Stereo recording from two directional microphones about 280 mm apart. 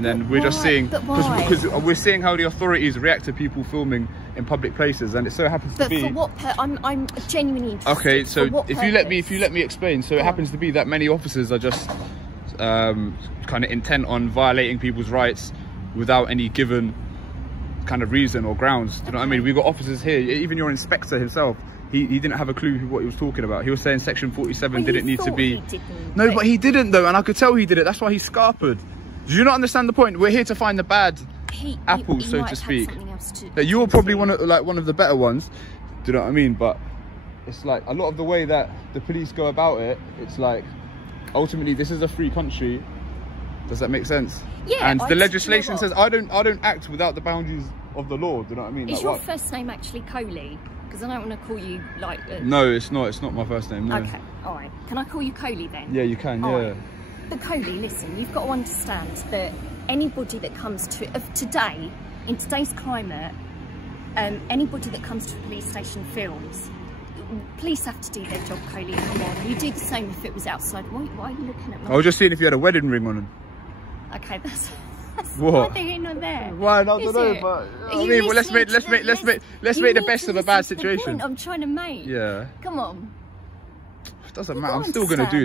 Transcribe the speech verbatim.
And then we're why? just seeing, because we're seeing how the authorities react to people filming in public places, and it so happens but to be. But for what? Per I'm I'm genuinely interested. Okay, so if purpose? you let me if you let me explain, so it yeah. happens to be that many officers are just um, kind of intent on violating people's rights without any given kind of reason or grounds. Do you know what I mean? We've got officers here. Even your inspector himself. He, he didn't have a clue what he was talking about. He was saying section forty-seven well, didn't need to be. No, but he didn't though, and I could tell he did it. That's why he scarpered. Do you not understand the point? We're here to find the bad he, apples, he, he so to speak. That you're probably one of like one of the better ones. Do you know what I mean? But it's like a lot of the way that the police go about it. It's like ultimately this is a free country. Does that make sense? Yeah. And I the legislation says I don't I don't act without the boundaries of the law. Do you know what I mean? Is like, your what? first name actually Coley? Because I don't want to call you like. Uh... No, it's not. It's not my first name. No. Okay. All right. Can I call you Coley then? Yeah, you can. All yeah. Right. But Coley, listen, you've got to understand that anybody that comes to, of today, in today's climate, um, anybody that comes to a police station films, police have to do their job, Coley, come on. You do the same if it was outside. Why, why are you looking at me? I was just seeing if you had a wedding ring on him. Okay, that's... that's what? Neither here nor there. Why? I don't Is know, it? but... I mean, well, let's make, let's make, let's make, let's make the best of a bad situation. I'm trying to make. Yeah. Come on. It doesn't matter, I'm still going to do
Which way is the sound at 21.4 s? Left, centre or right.
Centre.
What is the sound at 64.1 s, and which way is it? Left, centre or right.
Speech, centre.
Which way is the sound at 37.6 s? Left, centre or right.
Centre.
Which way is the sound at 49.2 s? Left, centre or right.
Centre.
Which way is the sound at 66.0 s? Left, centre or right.
Centre.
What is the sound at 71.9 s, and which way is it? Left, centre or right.
Speech, centre.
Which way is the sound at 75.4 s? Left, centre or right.
Centre.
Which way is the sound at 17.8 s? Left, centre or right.
Centre.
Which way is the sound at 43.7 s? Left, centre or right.
Centre.